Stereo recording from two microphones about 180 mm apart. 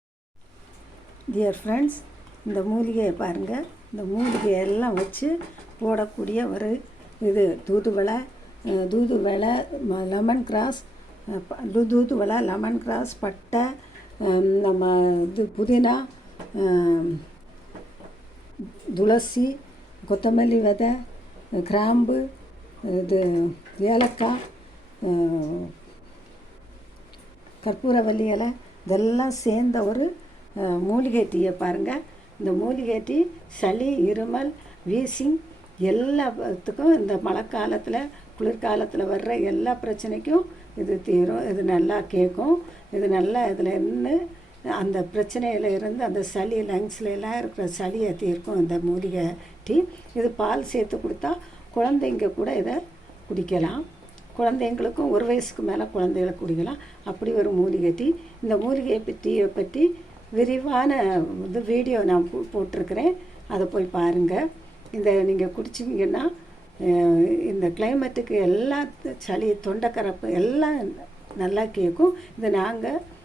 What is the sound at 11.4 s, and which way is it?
Speech, 15° left (ahead or behind).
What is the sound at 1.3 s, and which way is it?
Speech, 10° left (ahead or behind).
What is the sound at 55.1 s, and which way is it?
Speech, centre (ahead or behind).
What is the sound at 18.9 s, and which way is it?
A woman's voice, 25° left (ahead or behind).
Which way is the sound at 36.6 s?
5° left (ahead or behind).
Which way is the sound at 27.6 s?
30° left (ahead or behind).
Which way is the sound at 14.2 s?
25° left (ahead or behind).